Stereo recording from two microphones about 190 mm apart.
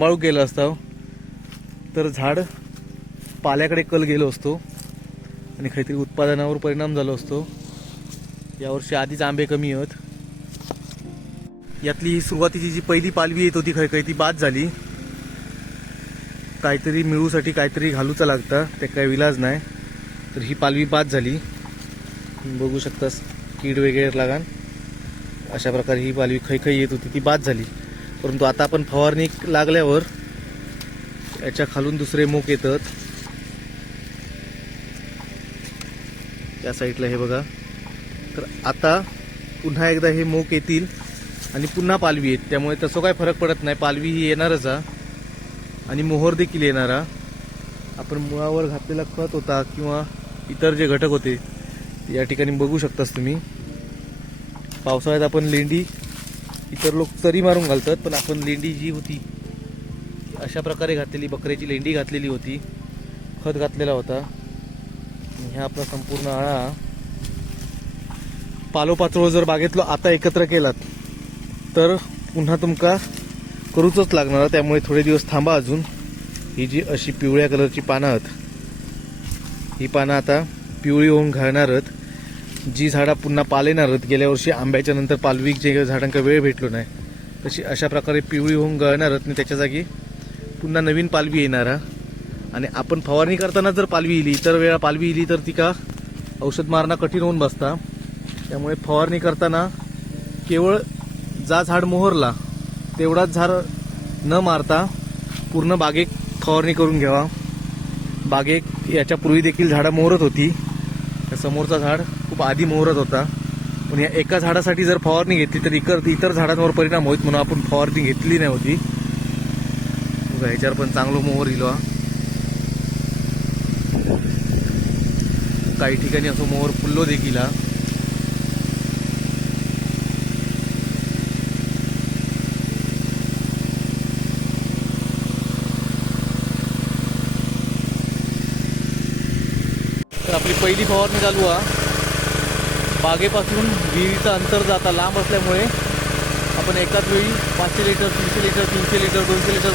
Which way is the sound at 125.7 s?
10° right (ahead or behind).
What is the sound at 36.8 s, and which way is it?
Speech, centre (ahead or behind).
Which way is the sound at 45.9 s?
5° right (ahead or behind).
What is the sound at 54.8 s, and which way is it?
Speech, 10° right (ahead or behind).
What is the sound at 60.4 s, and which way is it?
Speech, 5° right (ahead or behind).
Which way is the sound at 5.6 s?
10° right (ahead or behind).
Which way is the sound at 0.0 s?
5° right (ahead or behind).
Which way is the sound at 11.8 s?
10° right (ahead or behind).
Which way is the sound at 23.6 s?
5° right (ahead or behind).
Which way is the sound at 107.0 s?
15° right (ahead or behind).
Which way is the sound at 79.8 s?
Centre (ahead or behind).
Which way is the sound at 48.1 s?
10° right (ahead or behind).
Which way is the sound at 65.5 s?
10° right (ahead or behind).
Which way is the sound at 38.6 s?
5° right (ahead or behind).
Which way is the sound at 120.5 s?
10° right (ahead or behind).